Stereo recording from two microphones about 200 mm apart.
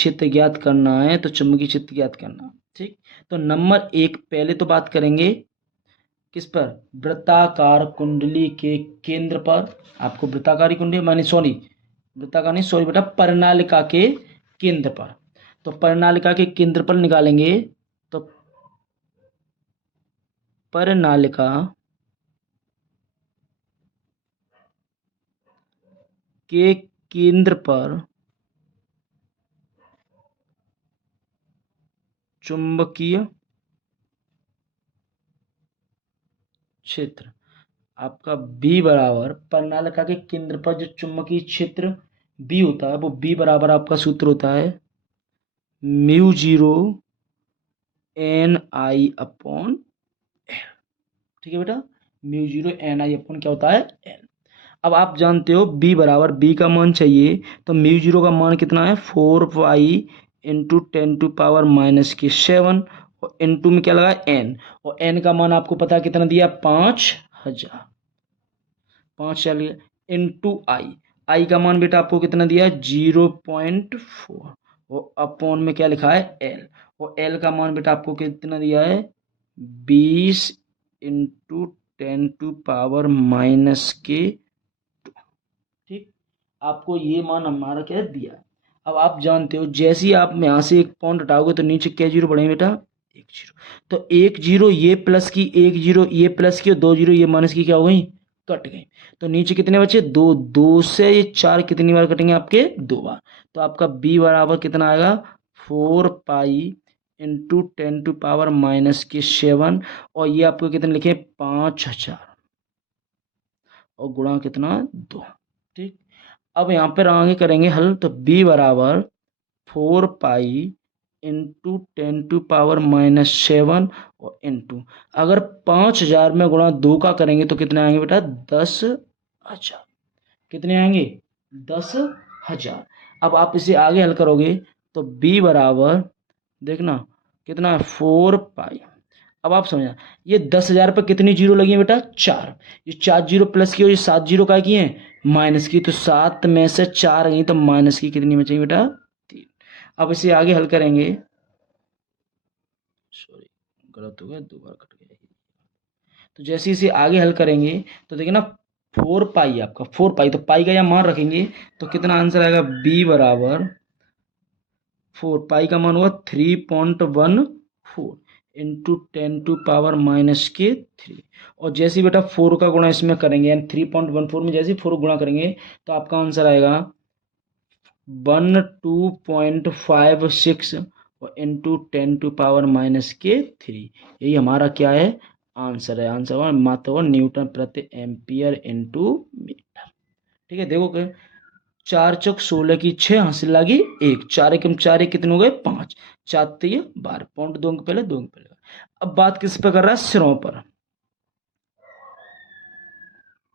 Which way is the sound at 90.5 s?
55° right (ahead or behind).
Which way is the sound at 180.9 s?
45° right (ahead or behind).